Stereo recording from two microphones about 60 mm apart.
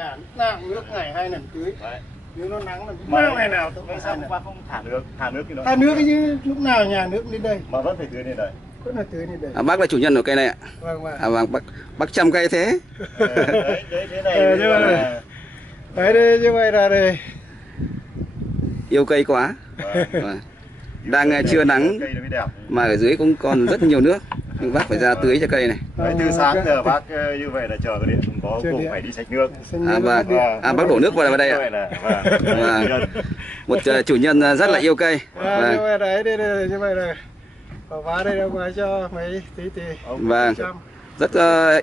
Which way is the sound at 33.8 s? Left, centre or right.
Centre.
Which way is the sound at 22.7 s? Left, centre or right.
Centre.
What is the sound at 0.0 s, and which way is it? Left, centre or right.
Speech, left.